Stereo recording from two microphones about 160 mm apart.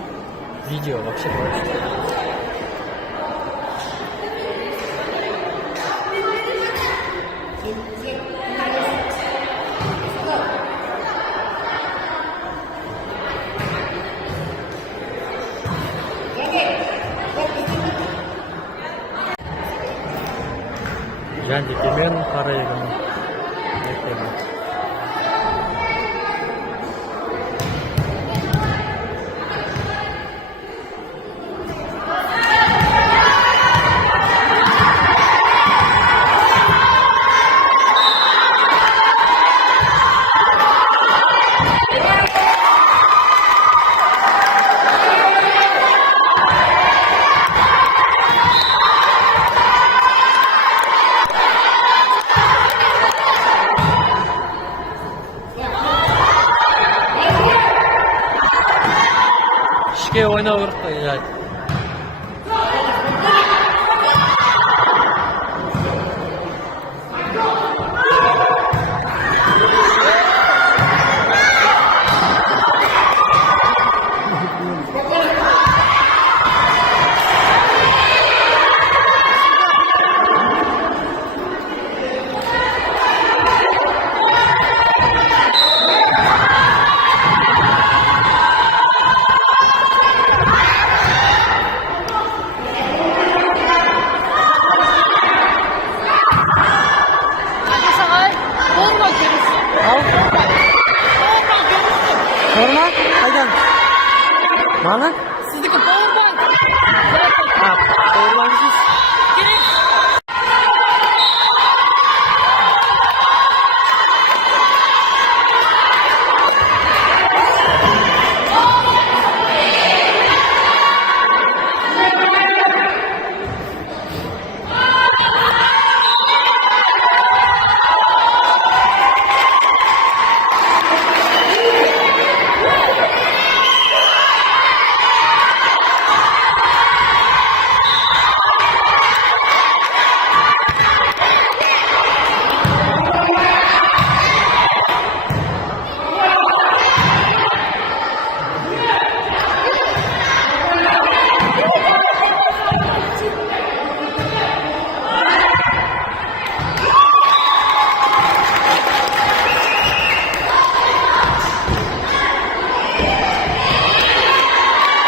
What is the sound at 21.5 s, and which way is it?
A man's voice, 15° left (ahead or behind).